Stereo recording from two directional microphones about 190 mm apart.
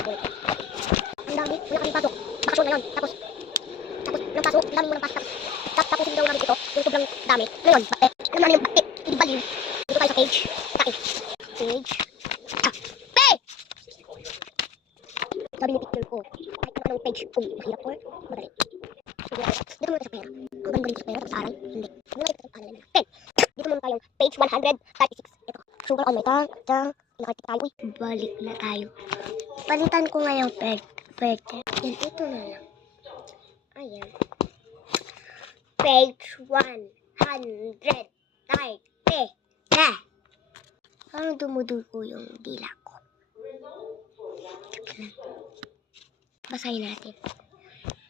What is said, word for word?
Ang dami, wala kaming pasok. Bakasyon ngayon. Tapos, tapos, walang pasok. Ang daming walang pasok. Tapos, tapusin daw namin ito. Yung sobrang dami. Ngayon, bakit? Alam namin yung bakit. Hindi baliw. Dito tayo sa cage. Kain. Cage. Ah. Hey! Sabi niyo picture ko. Kahit ano anong page kung mahirap or madali. Sige ako. Dito muna tayo sa pera. Ang galing-galing sa pera. Tapos aral. Hindi. Ano na ito sa aral na. Okay. Dito muna tayong page one thirty-six. Ito. Sugar on my tongue. Tongue. Nakakita tayo. Uy. Balik na tayo. Palitan ko nga yung peg. Pwede. Yan, ito na lang. Ayan. Page one thirty. Na. Parang dumudugo yung dila ko. Basahin natin.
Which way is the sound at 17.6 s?
10° right (ahead or behind).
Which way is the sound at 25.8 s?
25° left (ahead or behind).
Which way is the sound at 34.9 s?
30° left (ahead or behind).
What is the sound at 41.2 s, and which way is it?
Speech, 15° right (ahead or behind).